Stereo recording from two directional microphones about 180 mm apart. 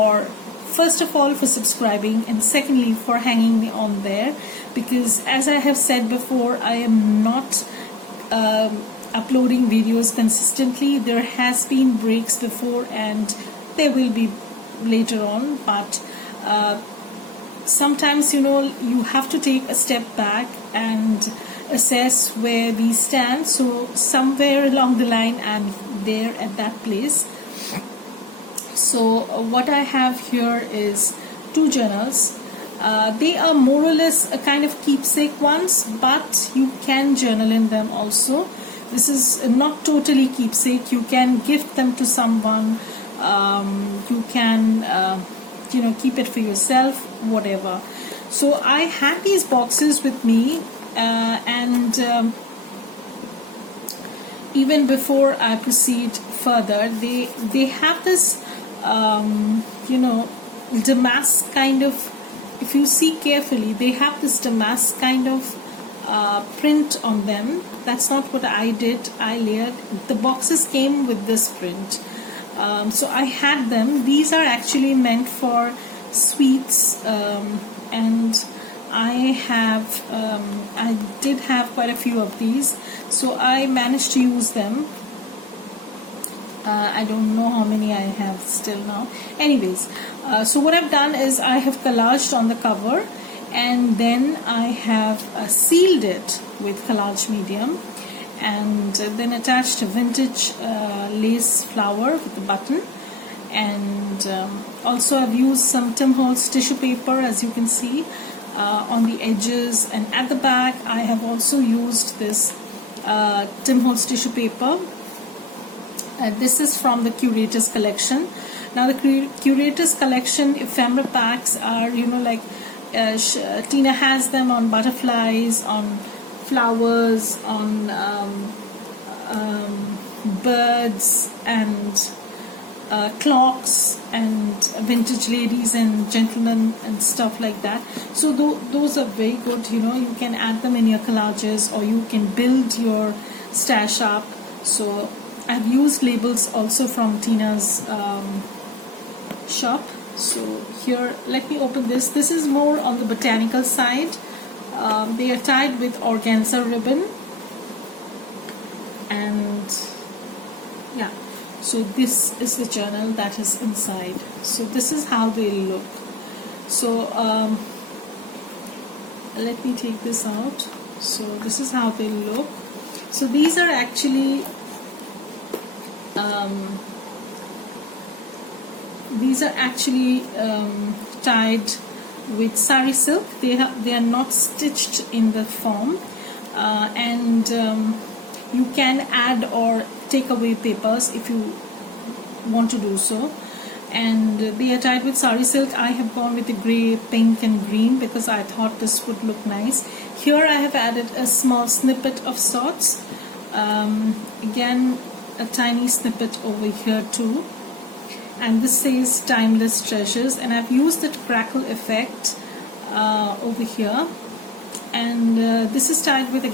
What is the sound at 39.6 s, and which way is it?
A woman's voice, 55° left (ahead or behind).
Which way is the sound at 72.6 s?
55° left (ahead or behind).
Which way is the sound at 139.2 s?
60° left (ahead or behind).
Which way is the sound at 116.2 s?
55° left (ahead or behind).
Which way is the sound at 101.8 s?
50° left (ahead or behind).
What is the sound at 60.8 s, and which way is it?
A woman's voice, 55° left (ahead or behind).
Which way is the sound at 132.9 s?
55° left (ahead or behind).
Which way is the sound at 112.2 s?
55° left (ahead or behind).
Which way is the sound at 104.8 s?
55° left (ahead or behind).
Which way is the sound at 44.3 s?
50° left (ahead or behind).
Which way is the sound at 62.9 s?
55° left (ahead or behind).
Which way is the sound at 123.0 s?
55° left (ahead or behind).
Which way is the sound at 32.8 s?
55° left (ahead or behind).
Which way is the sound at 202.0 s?
55° left (ahead or behind).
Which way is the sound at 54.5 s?
55° left (ahead or behind).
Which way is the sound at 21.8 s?
50° left (ahead or behind).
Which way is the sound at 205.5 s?
60° left (ahead or behind).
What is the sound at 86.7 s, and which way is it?
Speech, 55° left (ahead or behind).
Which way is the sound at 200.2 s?
55° left (ahead or behind).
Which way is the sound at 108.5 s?
50° left (ahead or behind).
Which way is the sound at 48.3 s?
55° left (ahead or behind).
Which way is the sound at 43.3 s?
55° left (ahead or behind).